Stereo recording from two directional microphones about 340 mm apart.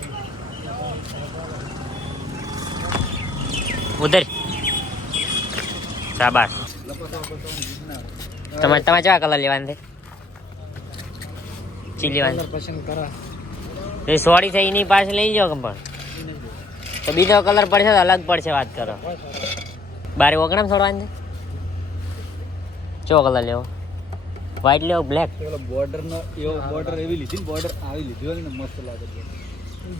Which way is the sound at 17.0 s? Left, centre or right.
Centre.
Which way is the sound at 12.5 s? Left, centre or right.
Left.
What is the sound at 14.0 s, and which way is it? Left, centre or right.
Speech, centre.